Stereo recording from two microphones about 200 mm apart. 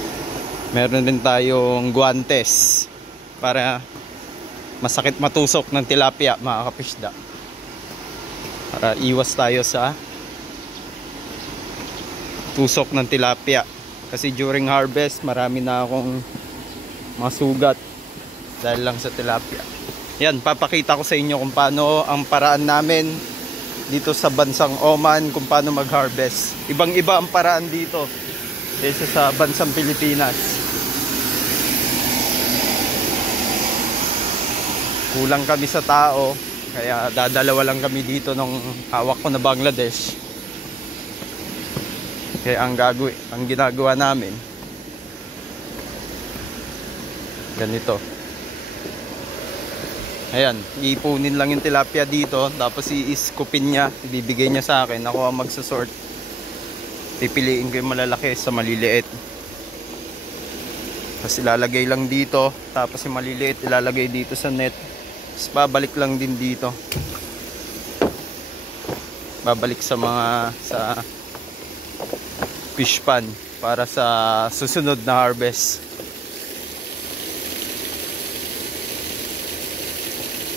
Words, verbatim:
Meron din tayong guantes para masakit matusok ng tilapia, mga kapisda. Para iwas tayo sa tusok ng tilapia. Kasi during harvest, marami na akong masugat dahil lang sa tilapia. Yan, papakita ko sa inyo kung paano ang paraan namin dito sa bansang Oman, kung paano mag-harvest. Ibang-iba ang paraan dito kaysa sa bansang Pilipinas. Kulang kami sa tao, kaya dadalawa lang kami dito nung hawak ko na Bangladesh. Kaya ang gagawin, ang ginagawa namin, ganito. Ayan, iipunin lang yung tilapia dito, tapos i-scoopin niya, ibibigay niya sa akin, ako ang magsasort. Pipiliin ko yung malalaki sa maliliit. Tapos ilalagay lang dito, tapos yung maliliit ilalagay dito sa net. Tapos babalik lang din dito. Babalik sa mga sa fish pan para sa susunod na harvest.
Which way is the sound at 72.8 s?
10° left (ahead or behind).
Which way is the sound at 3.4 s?
5° left (ahead or behind).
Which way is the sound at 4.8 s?
15° left (ahead or behind).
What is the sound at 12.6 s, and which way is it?
Speech, 10° left (ahead or behind).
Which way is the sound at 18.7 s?
Centre (ahead or behind).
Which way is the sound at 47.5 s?
Centre (ahead or behind).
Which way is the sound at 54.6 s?
5° left (ahead or behind).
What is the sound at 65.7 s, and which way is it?
Speech, 15° left (ahead or behind).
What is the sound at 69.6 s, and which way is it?
Speech, centre (ahead or behind).